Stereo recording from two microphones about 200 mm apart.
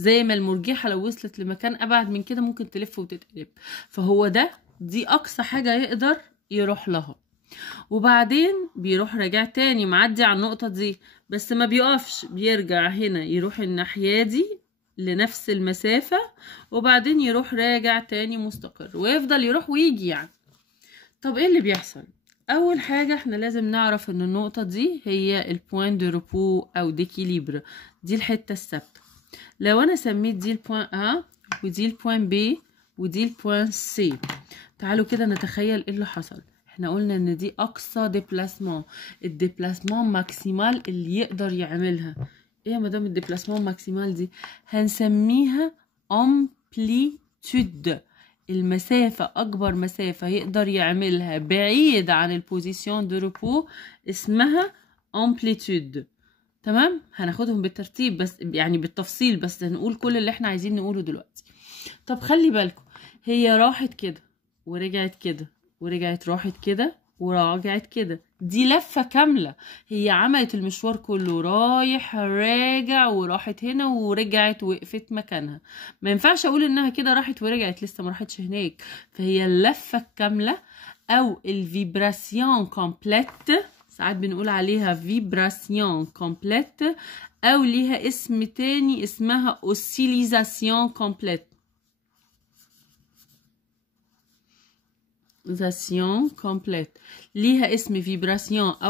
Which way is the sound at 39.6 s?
45° left (ahead or behind).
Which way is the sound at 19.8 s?
50° left (ahead or behind).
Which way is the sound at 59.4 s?
55° left (ahead or behind).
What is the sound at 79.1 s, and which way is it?
Speech, 45° left (ahead or behind).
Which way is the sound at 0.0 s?
45° left (ahead or behind).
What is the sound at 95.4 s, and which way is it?
Speech, 45° left (ahead or behind).